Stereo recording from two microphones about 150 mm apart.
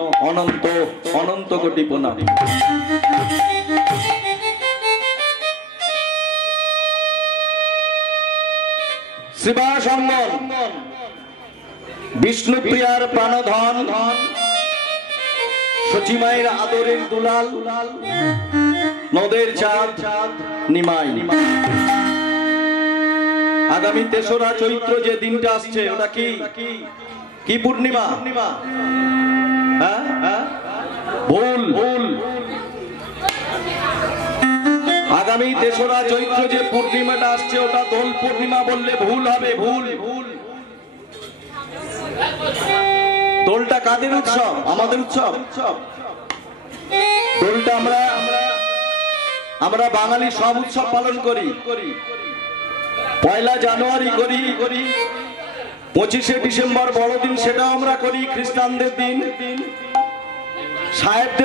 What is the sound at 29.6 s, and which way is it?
Music, 40° right (ahead or behind).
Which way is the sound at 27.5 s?
25° right (ahead or behind).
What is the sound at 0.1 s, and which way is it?
Music, 25° right (ahead or behind).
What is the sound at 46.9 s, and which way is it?
Speech, 30° right (ahead or behind).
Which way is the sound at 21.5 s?
30° right (ahead or behind).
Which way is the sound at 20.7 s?
30° right (ahead or behind).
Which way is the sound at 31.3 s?
25° right (ahead or behind).